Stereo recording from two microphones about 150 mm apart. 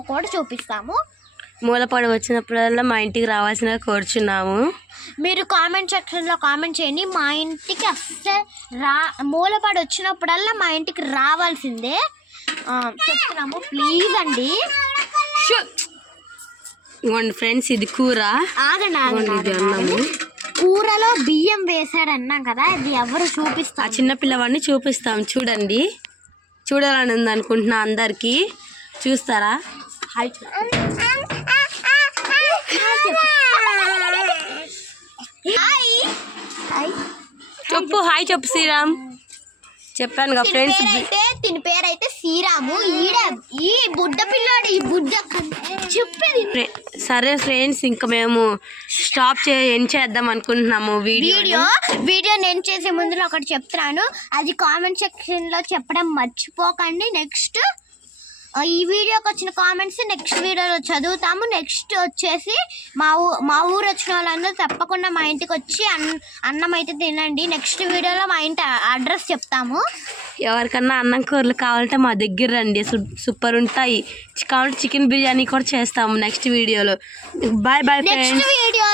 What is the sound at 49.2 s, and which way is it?
Speech, centre (ahead or behind).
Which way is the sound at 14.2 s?
15° right (ahead or behind).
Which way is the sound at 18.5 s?
15° right (ahead or behind).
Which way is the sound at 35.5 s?
20° right (ahead or behind).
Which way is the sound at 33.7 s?
20° right (ahead or behind).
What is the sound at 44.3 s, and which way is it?
A woman's voice, 90° right.